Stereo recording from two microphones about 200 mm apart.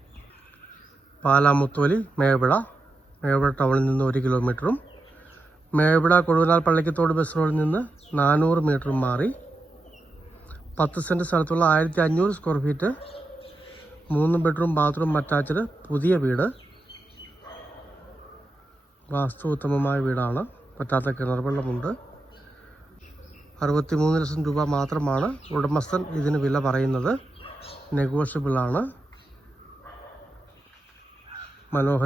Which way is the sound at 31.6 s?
10° left (ahead or behind).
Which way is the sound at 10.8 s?
10° left (ahead or behind).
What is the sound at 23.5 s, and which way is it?
Speech, 5° left (ahead or behind).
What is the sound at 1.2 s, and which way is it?
A man's voice, 5° left (ahead or behind).